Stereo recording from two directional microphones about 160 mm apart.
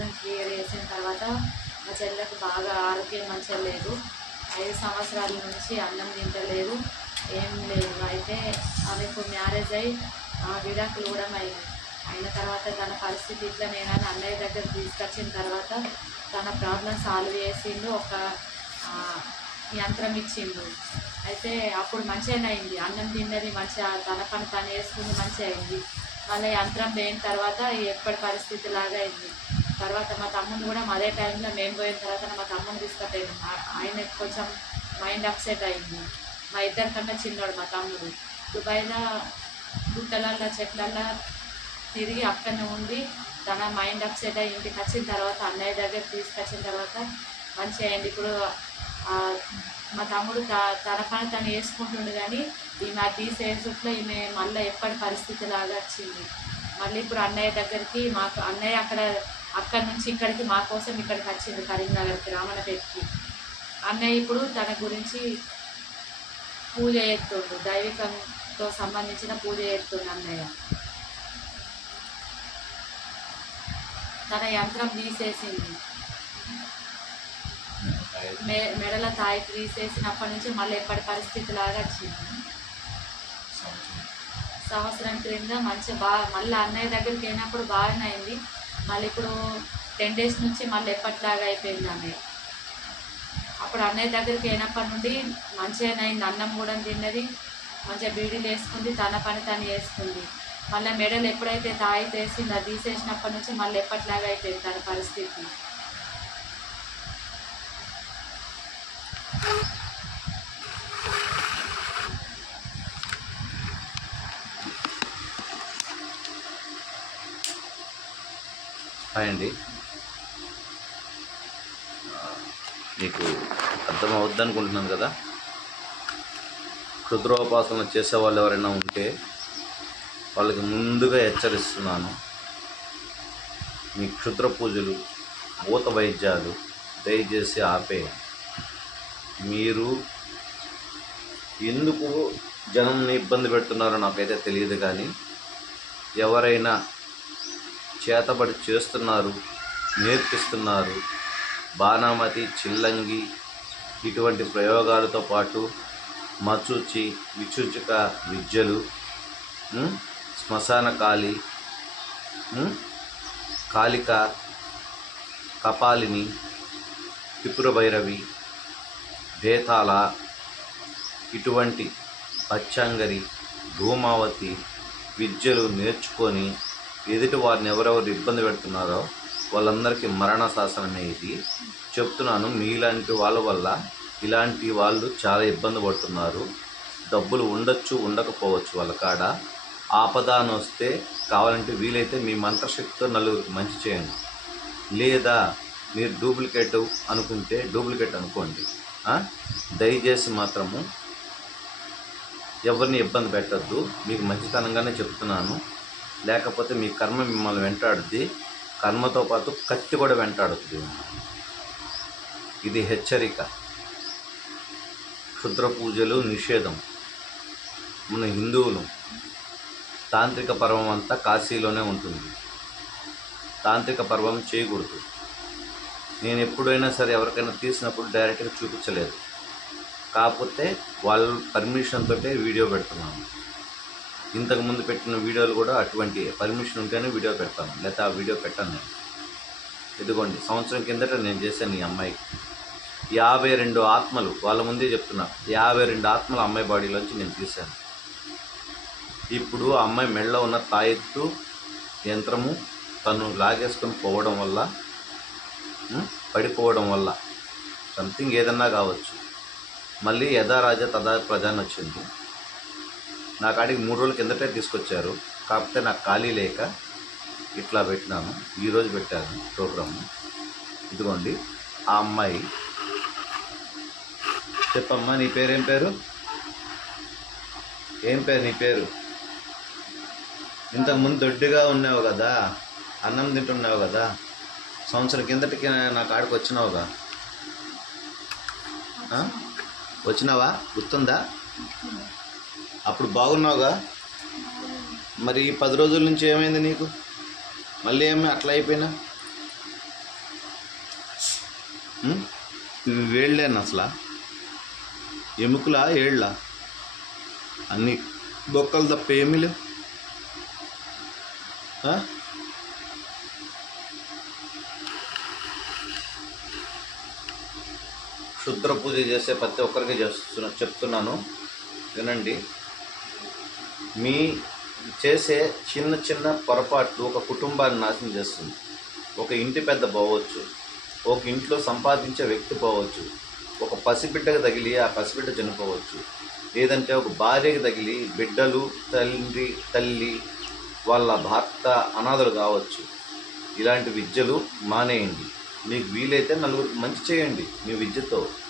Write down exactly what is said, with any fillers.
Clear చేసిన తర్వాత మా చెల్లెకు బాగా ఆరోగ్యం మంచిగా లేదు. ఐదు సంవత్సరాల నుంచి అన్నం తింటలేదు, ఏం లేదు. అయితే ఆమెకు మ్యారేజ్ అయ్యి విడాకులు కూడా అయింది. అయిన తర్వాత తన పరిస్థితి ఇట్లా నేను అన్నయ్య దగ్గర తీసుకొచ్చిన తర్వాత తన ప్రాబ్లం సాల్వ్ చేసిండు, ఒక యంత్రం ఇచ్చిండు. అయితే అప్పుడు మంచిగానే అయింది, అన్నం తిన్నది మంచిగా, తన పని తను వేసుకుంది మంచిగా అయింది. మళ్ళీ యంత్రం పోయిన తర్వాత ఎప్పటి పరిస్థితి లాగా అయింది. తర్వాత మా తమ్ముడు కూడా అదే టైంలో మేము పోయిన తర్వాత మా తమ్ముడు తీసుకుపోయాను. ఆయన కొంచెం మైండ్ అప్సెట్ అయింది. మా ఇద్దరికన్నా చిన్నోడు మా తమ్ముడు. దుబాయ్లో గుట్టలల్లో చెట్లల్లో తిరిగి అక్కడనే ఉండి తన మైండ్ అప్సెట్ అయ్యి ఇంటికి వచ్చిన తర్వాత అన్నయ్య దగ్గర తీసుకొచ్చిన తర్వాత మంచిగా అయింది. ఇప్పుడు మా తమ్ముడు త తన పని తను వేసుకుంటుండు, కానీ ఈమె తీసేసుట్లో ఈమె మళ్ళీ ఎప్పటి పరిస్థితి లాగా వచ్చింది. మళ్ళీ ఇప్పుడు అన్నయ్య దగ్గరికి మాకు అన్నయ్య అక్కడ అక్కడి నుంచి ఇక్కడికి మా కోసం ఇక్కడికి వచ్చింది, కరీంనగర్కి, రామన్నపేటకి. అన్నయ్య ఇప్పుడు తన గురించి పూజ చేస్తుండు, దైవికంతో సంబంధించిన పూజ చేస్తుండు అన్నయ్య. తన యంత్రం తీసేసింది, మె మెడల తాయి తీసేసినప్పటి నుంచి మళ్ళీ ఎప్పటి పరిస్థితి లాగా వచ్చింది. సంవత్సరం క్రింద మంచి బాగా మళ్ళీ అన్నయ్య దగ్గరికి వెళ్ళినప్పుడు బాగానే అయింది. మళ్ళీ ఇప్పుడు టెన్ డేస్ నుంచి మళ్ళీ ఎప్పటిలాగా అయిపోయింది అన్నయ్య. అప్పుడు అన్నయ్య దగ్గరికి వెళ్ళినప్పటి నుండి మంచిగానే అయింది, అన్నం కూడా తిన్నది, మంచిగా బీడీలు వేసుకుంది, తన పని తను వేసుకుంది. మళ్ళీ మెడలు ఎప్పుడైతే తాయి తీసింది అది తీసేసినప్పటి నుంచి మళ్ళీ ఎప్పటిలాగా అయిపోయింది తన పరిస్థితి. హాయ్ అండి, మీకు అర్థం అవుద్ది అనుకుంటున్నాను కదా. క్షుద్రోపాసన చేసే వాళ్ళు ఎవరైనా ఉంటే వాళ్ళకి ముందుగా హెచ్చరిస్తున్నాను. మీ క్షుద్ర పూజలు, భూత వైద్యాలు దయచేసి ఆపేయండి. మీరు ఎందుకు జనంని ఇబ్బంది పెడుతున్నారో నాకైతే తెలియదు, కానీ ఎవరైనా చేతబడి చేస్తున్నారు, నేర్పిస్తున్నారు, బాణామతి, చిల్లంగి ఇటువంటి ప్రయోగాలతో పాటు మచూచి, విచూచిక విద్యలు, శ్మశాన కాళి, కాళిక, కపాలిని, త్రిపుర భైరవి, భేతాల, ఇటువంటి పచ్చంగరి, ధూమావతి విద్యలు నేర్చుకొని ఎదుటి వారిని ఎవరెవరు ఇబ్బంది పెడుతున్నారో వాళ్ళందరికీ మరణ శాసనమే ఇది చెప్తున్నాను. మీలాంటి వాళ్ళ వల్ల ఇలాంటి వాళ్ళు చాలా ఇబ్బంది పడుతున్నారు. డబ్బులు ఉండొచ్చు, ఉండకపోవచ్చు వాళ్ళ కాడ. ఆపద అని వస్తే కావాలంటే వీలైతే మీ మంత్రశక్తితో నలుగురికి మంచి చేయండి. లేదా మీరు డూప్లికేట్ అనుకుంటే డూప్లికేట్ అనుకోండి. దయచేసి మాత్రము ఎవరిని ఇబ్బంది పెట్టద్దు. మీకు మంచితనంగానే చెప్తున్నాను. లేకపోతే మీ కర్మ మిమ్మల్ని వెంటాడుద్ది. కర్మతో పాటు కత్తి కూడా వెంటాడుతుంది. ఇది హెచ్చరిక. క్షుద్ర పూజలు నిషేధం. మన హిందువులు తాంత్రిక పర్వం అంతా కాశీలోనే ఉంటుంది. తాంత్రిక పర్వం చేయకూడదు. నేను ఎప్పుడైనా సరే ఎవరికైనా తీసినప్పుడు డైరెక్ట్గా చూపించలేదు. కాకపోతే వాళ్ళ పర్మిషన్తో వీడియో పెడుతున్నాను. ఇంతకుముందు పెట్టిన వీడియోలు కూడా అటువంటి పర్మిషన్ ఉంటేనే వీడియో పెడతాను, లేకపోతే ఆ వీడియో పెట్టాను నేను. ఇదిగోండి, సంవత్సరం కిందట నేను చేశాను ఈ అమ్మాయికి. యాభై రెండు ఆత్మలు, వాళ్ళ ముందే చెప్తున్నా, యాభై రెండు ఆత్మలు అమ్మాయి బాడీలోంచి నేను తీశాను. ఇప్పుడు ఆ అమ్మాయి మెడలో ఉన్న తాయెత్తు యంత్రము తను లాగేసుకొని పోవడం వల్ల, పడిపోవడం వల్ల, సంథింగ్ ఏదన్నా కావచ్చు, మళ్ళీ యథా రాజా తదా ప్రజాని వచ్చింది. నా కాడికి మూడు రోజుల కిందటే తీసుకొచ్చారు. కాకపోతే నాకు ఖాళీ లేక ఇట్లా పెట్టినాను. ఈరోజు పెట్టాను ప్రోగ్రాము. ఇదిగోండి ఆ అమ్మాయి. చెప్పమ్మా, నీ పేరేం పేరు? ఏం పేరు నీ పేరు? ఇంతకుముందు దొడ్డుగా ఉన్నావు కదా, అన్నం తింటున్నావు కదా, సంవత్సరం కిందటికి నా కాడికి వచ్చినావుగా. వచ్చినావా? గుర్తుందా? అప్పుడు బాగున్నావుగా. మరి ఈ పది రోజుల నుంచి ఏమైంది నీకు? మళ్ళీ ఏమి అట్లా అయిపోయినా? ఇవి వేళ్ళేను అసలు, ఎముకలా ఏళ్ళ, అన్ని బొక్కలు తప్ప ఏమీ లేవు. క్షుద్ర పూజ చేసే ప్రతి ఒక్కరికి చేస్తున్నా చెప్తున్నాను, వినండి. మీ చేసే చిన్న చిన్న పొరపాట్లు ఒక కుటుంబాన్ని నాశనం చేస్తుంది. ఒక ఇంటి పెద్ద పోవచ్చు, ఒక ఇంట్లో సంపాదించే వ్యక్తి పోవచ్చు, ఒక పసిబిడ్డకు తగిలి ఆ పసిబిడ్డ చనిపోవచ్చు, లేదంటే ఒక భార్యకి తగిలి బిడ్డలు, తండ్రి, తల్లి, వాళ్ళ భర్త అనాథలు కావచ్చు. ఇలాంటి విద్యలు మానేయండి. మీకు వీలైతే నలుగురికి మంచి చేయండి మీ విద్యతో.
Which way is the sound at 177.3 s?
5° right (ahead or behind).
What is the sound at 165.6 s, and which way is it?
Speech, 5° right (ahead or behind).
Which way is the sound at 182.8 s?
5° right (ahead or behind).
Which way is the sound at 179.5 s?
5° right (ahead or behind).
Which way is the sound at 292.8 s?
45° left (ahead or behind).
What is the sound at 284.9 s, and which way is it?
Speech, 90° left.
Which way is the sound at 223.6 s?
5° right (ahead or behind).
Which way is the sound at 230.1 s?
Centre (ahead or behind).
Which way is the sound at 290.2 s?
75° left (ahead or behind).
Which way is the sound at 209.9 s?
5° right (ahead or behind).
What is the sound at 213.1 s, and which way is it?
Speech, 5° right (ahead or behind).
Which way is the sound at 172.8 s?
5° right (ahead or behind).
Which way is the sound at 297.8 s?
35° left (ahead or behind).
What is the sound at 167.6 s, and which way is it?
Speech, 5° right (ahead or behind).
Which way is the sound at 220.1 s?
5° right (ahead or behind).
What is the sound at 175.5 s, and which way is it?
Speech, 5° right (ahead or behind).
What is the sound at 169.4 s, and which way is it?
Speech, 5° right (ahead or behind).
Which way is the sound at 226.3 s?
5° right (ahead or behind).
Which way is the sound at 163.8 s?
5° right (ahead or behind).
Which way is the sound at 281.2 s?
85° left.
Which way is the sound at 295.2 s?
25° left (ahead or behind).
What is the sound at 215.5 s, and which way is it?
Speech, 5° right (ahead or behind).